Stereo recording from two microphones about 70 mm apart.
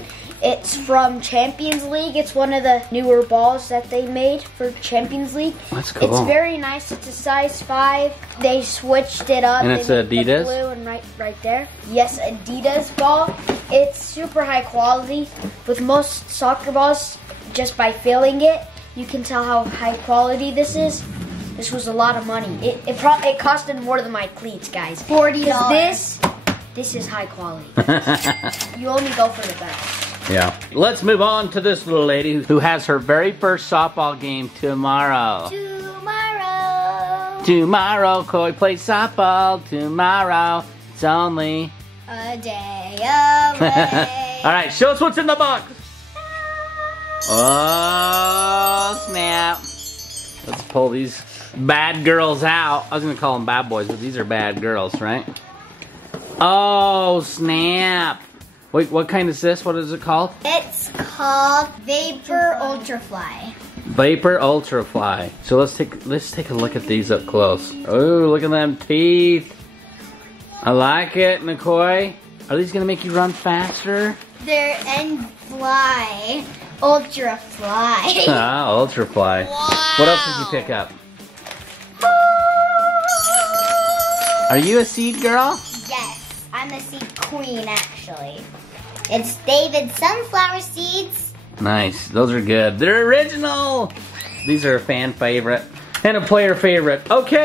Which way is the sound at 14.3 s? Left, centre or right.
Centre.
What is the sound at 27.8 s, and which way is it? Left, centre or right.
Speech, left.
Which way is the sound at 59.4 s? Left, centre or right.
Centre.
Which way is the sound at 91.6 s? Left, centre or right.
Left.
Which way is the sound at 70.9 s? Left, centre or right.
Left.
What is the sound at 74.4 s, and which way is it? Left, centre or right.
A woman's voice, centre.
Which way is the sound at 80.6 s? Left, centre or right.
Left.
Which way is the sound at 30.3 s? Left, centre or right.
Left.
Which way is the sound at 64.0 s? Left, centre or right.
Centre.